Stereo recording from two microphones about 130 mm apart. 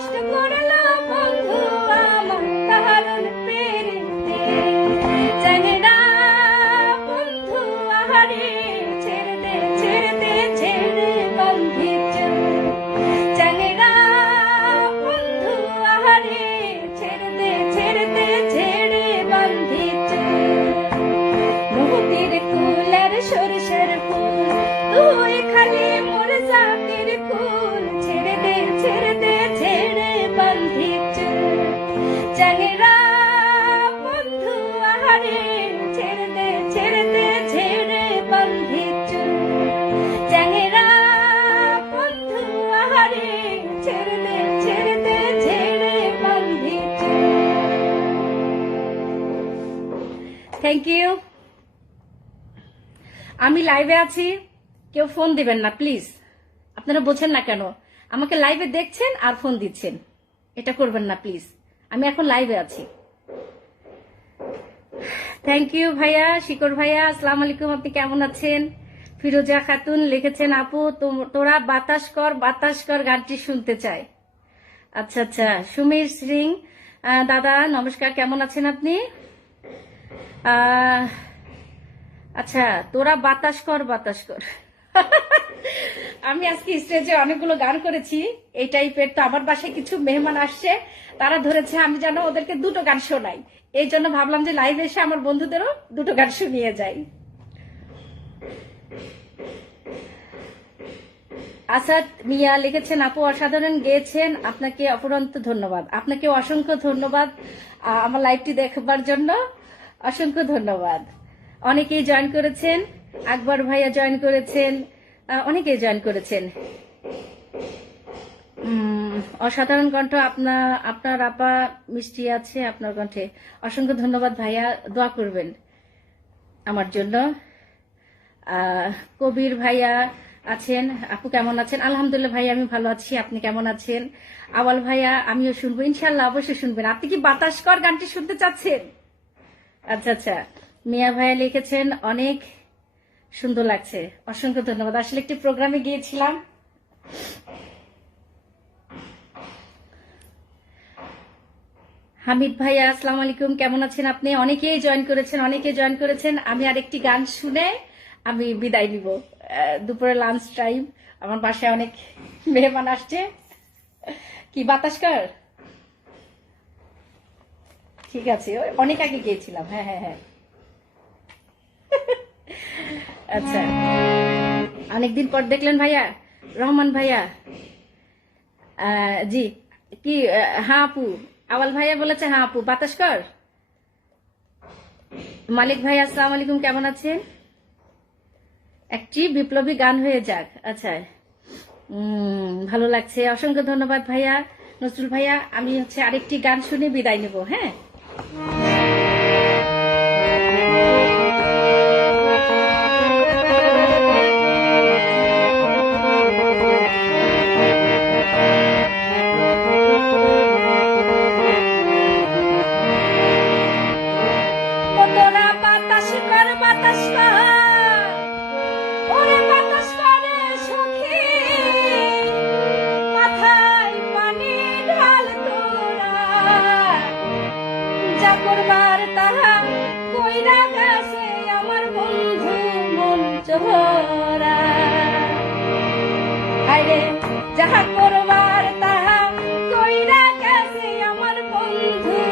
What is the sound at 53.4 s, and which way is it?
A woman's voice, 20° right (ahead or behind).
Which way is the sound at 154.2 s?
20° right (ahead or behind).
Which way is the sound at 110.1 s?
20° right (ahead or behind).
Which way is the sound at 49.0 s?
15° left (ahead or behind).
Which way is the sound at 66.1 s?
15° right (ahead or behind).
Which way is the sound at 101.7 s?
15° right (ahead or behind).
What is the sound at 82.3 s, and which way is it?
A woman's voice, 15° right (ahead or behind).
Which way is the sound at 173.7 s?
10° left (ahead or behind).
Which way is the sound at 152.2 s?
15° right (ahead or behind).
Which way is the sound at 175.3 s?
20° right (ahead or behind).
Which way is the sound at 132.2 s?
20° right (ahead or behind).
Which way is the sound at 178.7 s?
20° right (ahead or behind).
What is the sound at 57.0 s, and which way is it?
A woman's voice, 25° right (ahead or behind).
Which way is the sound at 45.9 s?
10° left (ahead or behind).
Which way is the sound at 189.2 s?
20° right (ahead or behind).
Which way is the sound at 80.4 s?
15° right (ahead or behind).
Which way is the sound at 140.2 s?
15° right (ahead or behind).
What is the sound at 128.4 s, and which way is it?
A woman's voice, 20° right (ahead or behind).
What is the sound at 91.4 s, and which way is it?
A woman's voice, 20° right (ahead or behind).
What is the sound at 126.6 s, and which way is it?
Speech, 20° right (ahead or behind).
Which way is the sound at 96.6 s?
15° right (ahead or behind).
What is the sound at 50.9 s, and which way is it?
A woman's voice, 20° right (ahead or behind).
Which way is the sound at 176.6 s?
20° right (ahead or behind).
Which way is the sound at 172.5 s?
20° right (ahead or behind).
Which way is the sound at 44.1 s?
15° left (ahead or behind).